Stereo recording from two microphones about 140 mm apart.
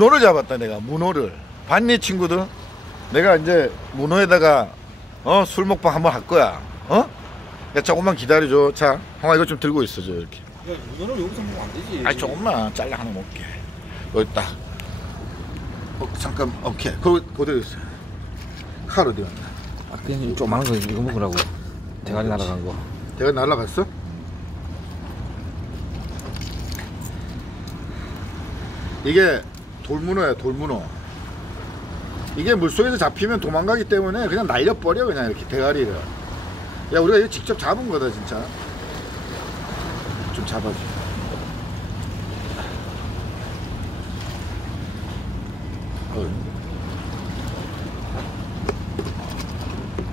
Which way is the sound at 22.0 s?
5° right (ahead or behind).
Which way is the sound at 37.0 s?
5° right (ahead or behind).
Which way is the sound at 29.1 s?
5° right (ahead or behind).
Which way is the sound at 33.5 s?
10° right (ahead or behind).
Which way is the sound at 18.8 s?
20° left (ahead or behind).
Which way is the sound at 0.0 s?
Centre (ahead or behind).